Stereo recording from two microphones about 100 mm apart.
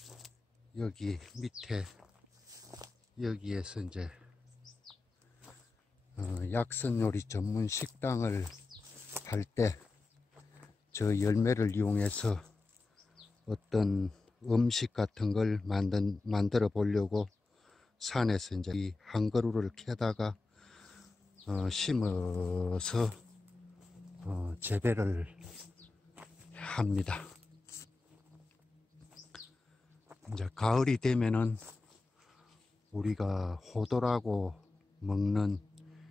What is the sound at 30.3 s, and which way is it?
Speech, 5° left (ahead or behind).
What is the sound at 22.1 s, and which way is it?
Speech, 15° left (ahead or behind).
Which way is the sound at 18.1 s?
Centre (ahead or behind).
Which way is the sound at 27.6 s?
30° left (ahead or behind).